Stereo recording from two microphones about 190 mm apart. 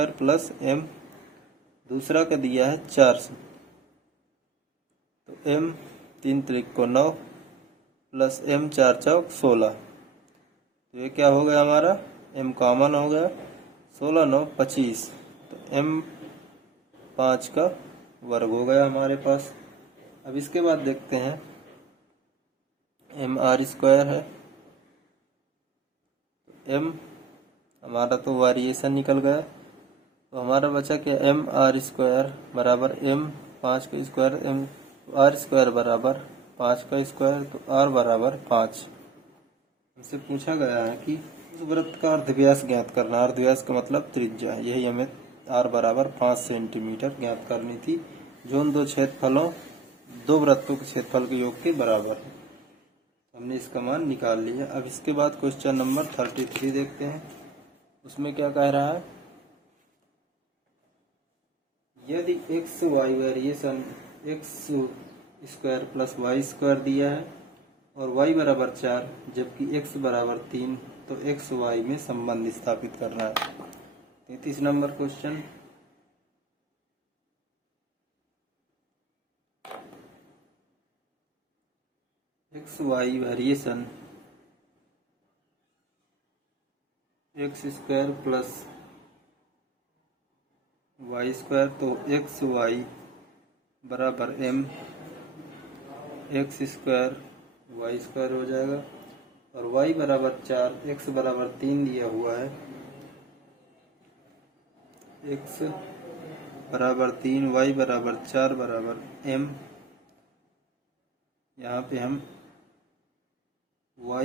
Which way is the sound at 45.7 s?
35° right (ahead or behind).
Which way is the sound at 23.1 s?
30° right (ahead or behind).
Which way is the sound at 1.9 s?
45° right (ahead or behind).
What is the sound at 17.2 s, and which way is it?
Speech, 35° right (ahead or behind).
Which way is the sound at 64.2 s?
45° right (ahead or behind).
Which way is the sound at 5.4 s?
35° right (ahead or behind).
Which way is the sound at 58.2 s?
25° right (ahead or behind).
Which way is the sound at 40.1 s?
50° right (ahead or behind).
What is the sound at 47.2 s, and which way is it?
Speech, 45° right (ahead or behind).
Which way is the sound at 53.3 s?
45° right (ahead or behind).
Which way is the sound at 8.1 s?
35° right (ahead or behind).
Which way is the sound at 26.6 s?
30° right (ahead or behind).